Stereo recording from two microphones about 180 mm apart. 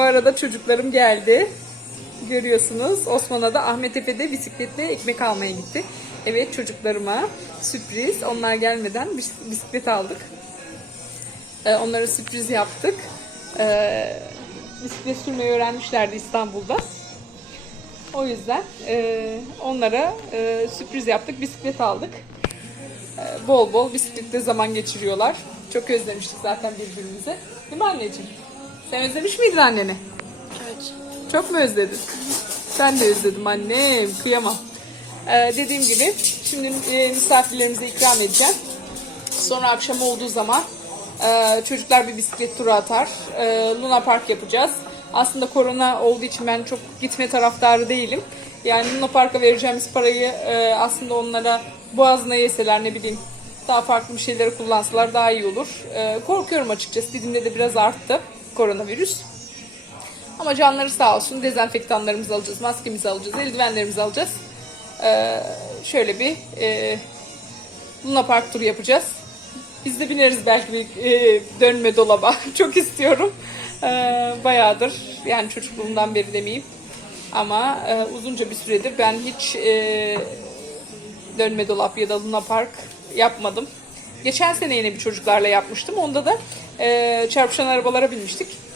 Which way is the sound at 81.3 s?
20° left (ahead or behind).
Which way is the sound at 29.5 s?
25° left (ahead or behind).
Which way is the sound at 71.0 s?
15° left (ahead or behind).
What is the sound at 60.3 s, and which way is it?
A woman's voice, 20° left (ahead or behind).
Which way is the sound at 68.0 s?
20° left (ahead or behind).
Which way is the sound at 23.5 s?
20° left (ahead or behind).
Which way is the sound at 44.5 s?
30° left (ahead or behind).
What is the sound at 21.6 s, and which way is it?
A woman's voice, 15° left (ahead or behind).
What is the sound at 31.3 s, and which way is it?
A woman's voice, 20° left (ahead or behind).